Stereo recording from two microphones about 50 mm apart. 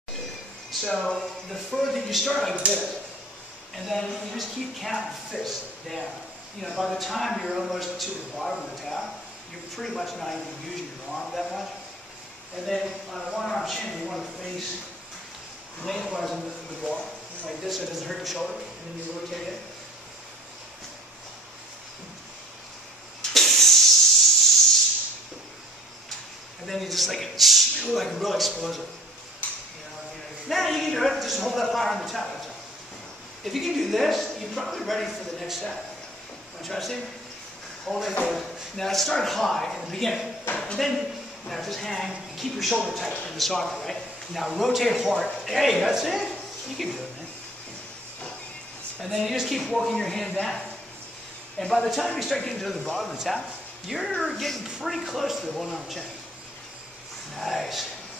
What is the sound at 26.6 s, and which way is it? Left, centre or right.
A man's voice, centre.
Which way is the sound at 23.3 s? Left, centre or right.
Centre.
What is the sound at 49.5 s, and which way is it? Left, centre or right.
A man's voice, centre.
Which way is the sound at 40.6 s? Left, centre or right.
Centre.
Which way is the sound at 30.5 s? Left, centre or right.
Centre.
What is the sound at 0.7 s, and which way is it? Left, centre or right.
A man's voice, centre.